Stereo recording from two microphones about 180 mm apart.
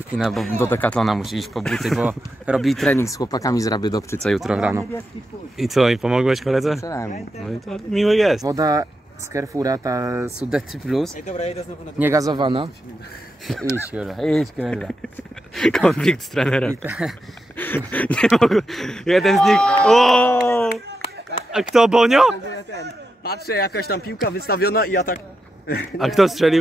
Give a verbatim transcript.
Bo do Decathlona musi iść po buty, bo robi trening z chłopakami z Rabydowczyca jutro rano. I co, i pomogłeś koledze? No i to miło jest. Woda z Carrefoura, ta Sudety Plus, niegazowana. Idź kurwa, idź kurwa. Konflikt z trenerem. Nie mogę. Jeden z nich... O! A kto, Bonio? Patrzę, jakaś tam piłka wystawiona i ja tak... A kto strzelił?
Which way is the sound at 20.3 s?
15° left (ahead or behind).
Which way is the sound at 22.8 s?
60° left (ahead or behind).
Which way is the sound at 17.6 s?
10° left (ahead or behind).